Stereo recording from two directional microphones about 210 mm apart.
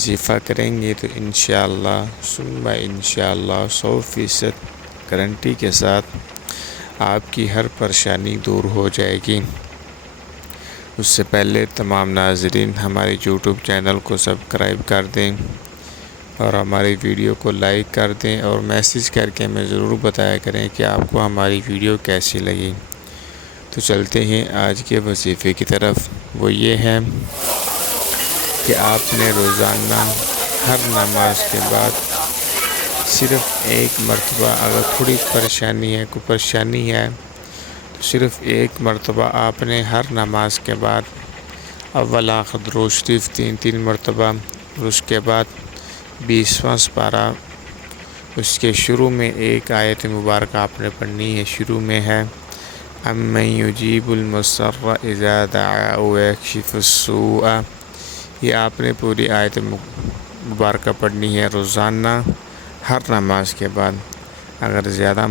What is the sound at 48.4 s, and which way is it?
Speech, 45° left (ahead or behind).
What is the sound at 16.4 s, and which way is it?
Speech, 45° left (ahead or behind).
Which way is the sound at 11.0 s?
45° left (ahead or behind).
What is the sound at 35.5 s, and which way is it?
Speech, 50° left (ahead or behind).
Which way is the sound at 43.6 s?
45° left (ahead or behind).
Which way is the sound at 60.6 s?
55° left (ahead or behind).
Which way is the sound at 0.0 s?
45° left (ahead or behind).